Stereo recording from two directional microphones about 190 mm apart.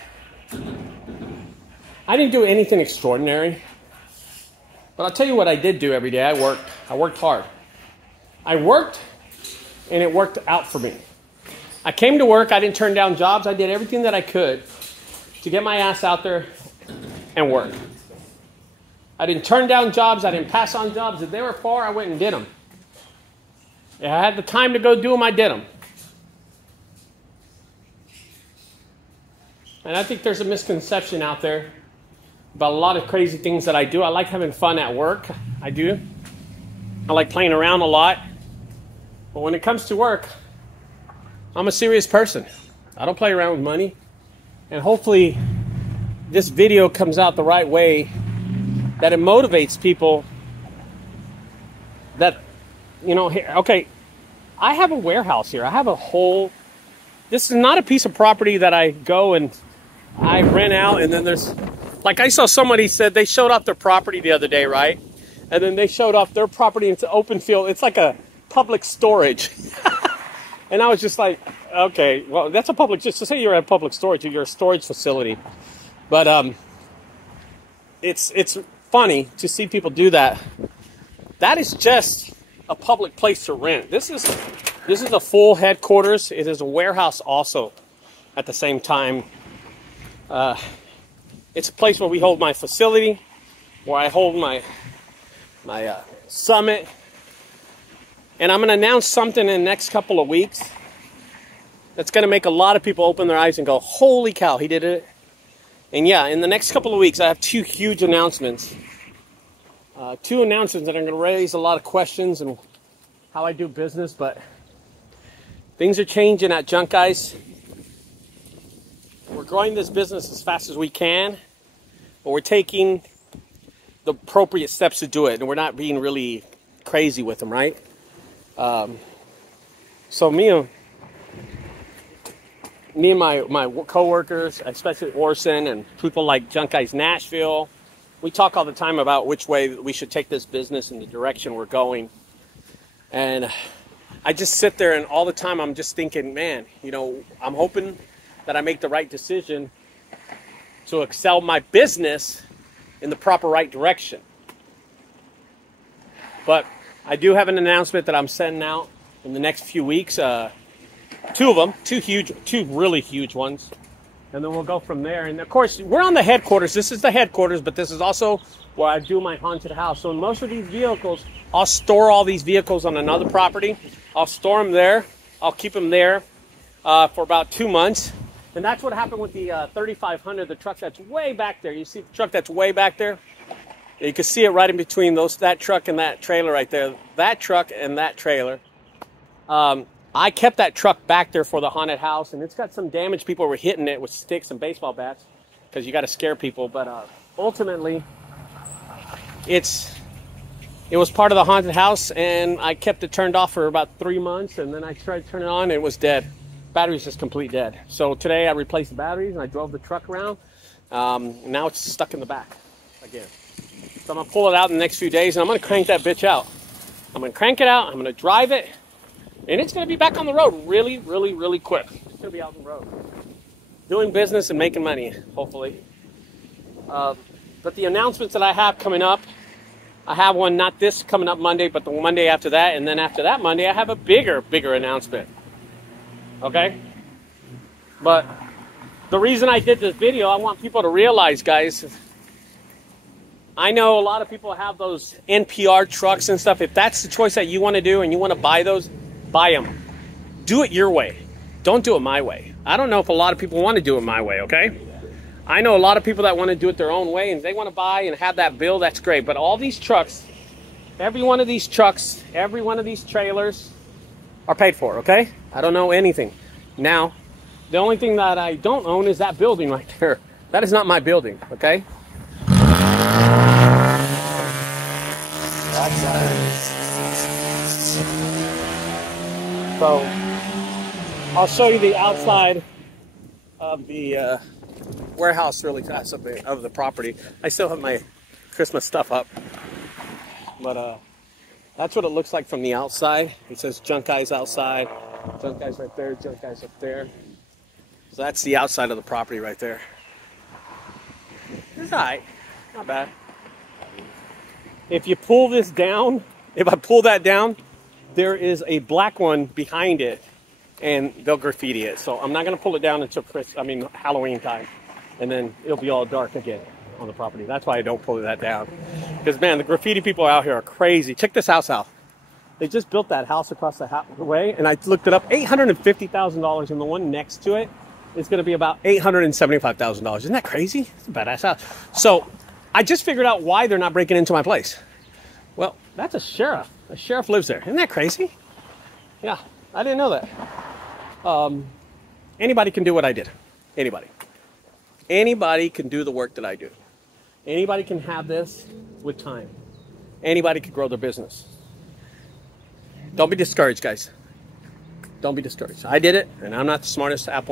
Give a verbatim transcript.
I didn't do anything extraordinary, but I'll tell you what I did do every day. I worked. I worked hard. I worked, and it worked out for me. I came to work. I didn't turn down jobs. I did everything that I could to get my ass out there and work. I didn't turn down jobs. I didn't pass on jobs. If they were far, I went and did them. If I had the time to go do them, I did them. And I think there's a misconception out there about a lot of crazy things that I do. I like having fun at work. I do. I like playing around a lot. But when it comes to work, I'm a serious person. I don't play around with money. And hopefully this video comes out the right way, that it motivates people that, you know, here, okay, I have a warehouse here. I have a whole, this is not a piece of property that I go and I rent out and then there's, like I saw somebody said they showed off their property the other day, right? And then they showed off their property into open field. It's like a public storage. And I was just like, okay, well, that's a public, just to say you're at public storage, you're a storage facility. But um, it's, it's funny to see people do that. That is just a public place to rent. This is, this is a full headquarters. It is a warehouse also at the same time. Uh, it's a place where we hold my facility, where I hold my, my uh, summit. And I'm going to announce something in the next couple of weeks that's going to make a lot of people open their eyes and go, holy cow, he did it. And yeah, in the next couple of weeks, I have two huge announcements. Uh, two announcements that are going to raise a lot of questions and how I do business. But things are changing at Junk Guys. We're growing this business as fast as we can. But we're taking the appropriate steps to do it. And we're not being really crazy with them, right? Um, so me and me and my, my co-workers, especially Orson and people like Junk Guys Nashville, we talk all the time about which way we should take this business and the direction we're going. And I just sit there and all the time I'm just thinking, man, you know, I'm hoping that I make the right decision to excel my business in the proper right direction. But I do have an announcement that I'm sending out in the next few weeks. Uh, two of them, two huge, two really huge ones. And then we'll go from there. And of course, we're on the headquarters. This is the headquarters, but this is also where I do my haunted house. So in most of these vehicles, I'll store all these vehicles on another property. I'll store them there. I'll keep them there uh, for about two months. And that's what happened with the uh, thirty-five hundred, the truck that's way back there. You see the truck that's way back there? You can see it right in between those, that truck and that trailer right there. That truck and that trailer. Um, I kept that truck back there for the haunted house, and it's got some damage. People were hitting it with sticks and baseball bats. because you got to scare people. But uh, ultimately, it's it was part of the haunted house, and I kept it turned off for about three months, and then I tried to turn it on, and it was dead. Battery's just complete dead. So today I replaced the batteries, and I drove the truck around. Um, now it's stuck in the back again. So I'm going to pull it out in the next few days, and I'm going to crank that bitch out. I'm going to crank it out, I'm going to drive it, and it's going to be back on the road really, really, really quick. It's going to be out on the road. Doing business and making money, hopefully. Uh, but the announcements that I have coming up, I have one, not this coming up Monday, but the Monday after that, and then after that Monday, I have a bigger, bigger announcement. Okay? But the reason I did this video, I want people to realize, guys, I know a lot of people have those N P R trucks and stuff. If that's the choice that you want to do and you want to buy those, buy them. Do it your way. Don't do it my way. I don't know if a lot of people want to do it my way, okay? I know a lot of people that want to do it their own way, and they want to buy and have that bill, that's great. But all these trucks, every one of these trucks, every one of these trailers are paid for, okay? I don't know anything. Now, the only thing that I don't own is that building right there. That is not my building, okay? So, I'll show you the outside of the uh, warehouse really fast of the, of the property. I still have my Christmas stuff up, but uh, that's what it looks like from the outside. It says Junk Guys outside, Junk Guys right there, Junk Guys up there. So that's the outside of the property right there. It's all right, not bad. If you pull this down, if I pull that down, there is a black one behind it, and they'll graffiti it. So I'm not going to pull it down until Chris, I mean Halloween time, and then it'll be all dark again on the property. That's why I don't pull that down. Because man, the graffiti people out here are crazy. Check this house out. They just built that house across the way, and I looked it up. eight hundred fifty thousand dollars, and the one next to it is going to be about eight hundred seventy-five thousand dollars. Isn't that crazy? It's a badass house. So I just figured out why they're not breaking into my place. Well, that's a sheriff. A sheriff lives there. Isn't that crazy? Yeah, I didn't know that. Um, anybody can do what I did. Anybody. Anybody can do the work that I do. Anybody can have this with time. Anybody can grow their business. Don't be discouraged, guys. Don't be discouraged. I did it, and I'm not the smartest Apple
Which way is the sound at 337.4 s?
10° left (ahead or behind).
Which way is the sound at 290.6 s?
15° left (ahead or behind).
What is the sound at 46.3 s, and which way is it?
Speech, 15° right (ahead or behind).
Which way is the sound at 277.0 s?
Centre (ahead or behind).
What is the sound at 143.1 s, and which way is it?
Speech, 15° right (ahead or behind).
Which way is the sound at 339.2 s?
5° right (ahead or behind).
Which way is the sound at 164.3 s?
5° right (ahead or behind).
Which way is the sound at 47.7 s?
20° right (ahead or behind).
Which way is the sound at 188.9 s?
Centre (ahead or behind).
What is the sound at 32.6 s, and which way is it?
A man's voice, 10° right (ahead or behind).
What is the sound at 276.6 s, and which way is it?
Rub, 20° left (ahead or behind).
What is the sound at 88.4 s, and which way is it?
Speech, 5° left (ahead or behind).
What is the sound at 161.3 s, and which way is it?
Speech, 5° right (ahead or behind).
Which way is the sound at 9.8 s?
15° right (ahead or behind).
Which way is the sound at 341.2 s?
10° right (ahead or behind).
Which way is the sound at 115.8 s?
10° right (ahead or behind).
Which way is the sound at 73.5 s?
15° left (ahead or behind).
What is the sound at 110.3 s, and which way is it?
A man's voice, 40° right (ahead or behind).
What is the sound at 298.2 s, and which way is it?
Speech, centre (ahead or behind).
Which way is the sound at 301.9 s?
10° left (ahead or behind).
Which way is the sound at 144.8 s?
Centre (ahead or behind).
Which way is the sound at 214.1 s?
15° right (ahead or behind).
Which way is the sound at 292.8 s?
20° right (ahead or behind).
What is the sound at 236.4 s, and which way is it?
A man's voice, 5° right (ahead or behind).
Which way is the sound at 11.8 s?
Centre (ahead or behind).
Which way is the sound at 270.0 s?
15° right (ahead or behind).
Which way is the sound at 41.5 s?
Centre (ahead or behind).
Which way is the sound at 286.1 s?
15° right (ahead or behind).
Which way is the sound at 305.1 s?
10° right (ahead or behind).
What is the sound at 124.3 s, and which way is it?
Speech, 10° right (ahead or behind).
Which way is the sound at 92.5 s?
40° left (ahead or behind).